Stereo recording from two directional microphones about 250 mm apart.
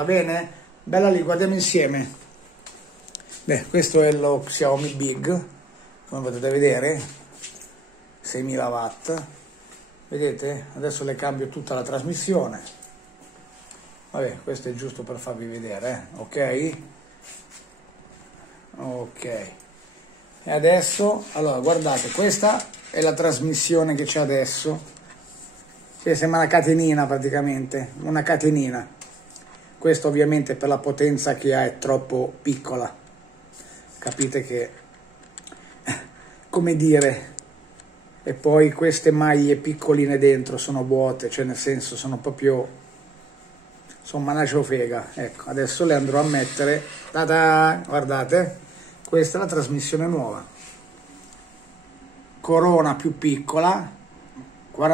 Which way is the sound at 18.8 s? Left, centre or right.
Centre.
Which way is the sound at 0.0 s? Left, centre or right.
Centre.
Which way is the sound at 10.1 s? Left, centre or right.
Centre.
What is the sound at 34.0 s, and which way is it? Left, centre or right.
Speech, centre.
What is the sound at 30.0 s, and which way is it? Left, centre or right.
Speech, centre.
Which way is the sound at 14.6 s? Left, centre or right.
Centre.